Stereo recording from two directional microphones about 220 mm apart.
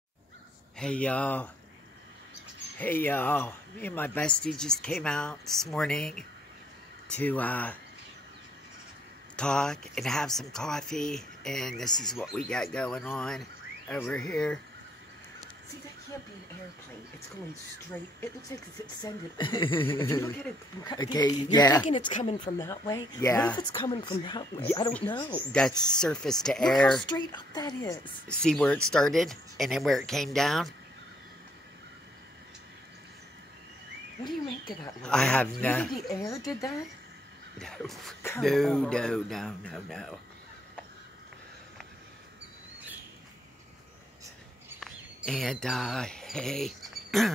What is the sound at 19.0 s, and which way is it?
Speech, 20° left (ahead or behind).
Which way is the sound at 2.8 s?
10° left (ahead or behind).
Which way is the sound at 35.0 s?
5° left (ahead or behind).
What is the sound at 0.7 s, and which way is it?
Speech, 5° left (ahead or behind).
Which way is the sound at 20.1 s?
10° left (ahead or behind).